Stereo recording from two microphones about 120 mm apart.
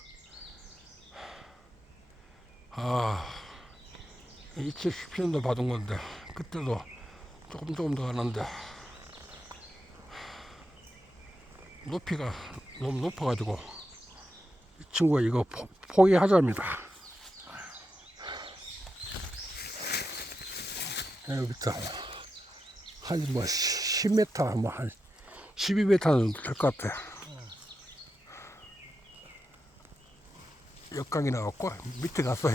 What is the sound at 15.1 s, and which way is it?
Speech, 10° right (ahead or behind).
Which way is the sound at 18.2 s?
40° right (ahead or behind).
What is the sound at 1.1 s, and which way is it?
Snort, 5° right (ahead or behind).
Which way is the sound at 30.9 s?
25° left (ahead or behind).